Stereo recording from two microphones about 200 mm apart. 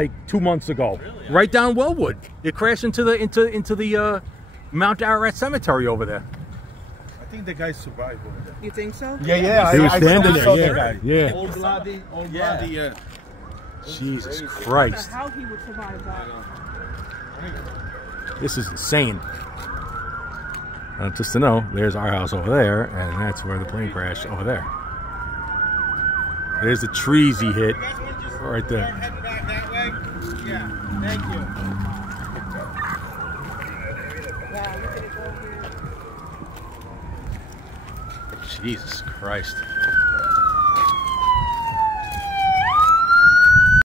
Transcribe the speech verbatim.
like two months ago. Really? Right down Wellwood. It crashed into the into into the uh, Mount Ararat Cemetery over there. I think the guy survived over there. You think so? Yeah, yeah. He I, was I standing there. Yeah, the guy. yeah. Old bloody, old yeah. bloody. Yeah. Jesus Christ! How he would survive that? This is insane. Uh, just to know, there's our house over there, and that's where the plane crashed over there. There's the trees he hit right there. Heading back that way. Yeah. Thank you. Jesus Christ.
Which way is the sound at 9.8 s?
10° left (ahead or behind).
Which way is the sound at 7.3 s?
65° right (ahead or behind).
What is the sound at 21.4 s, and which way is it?
Speech, 10° left (ahead or behind).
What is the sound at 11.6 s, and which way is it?
Speech, 70° left (ahead or behind).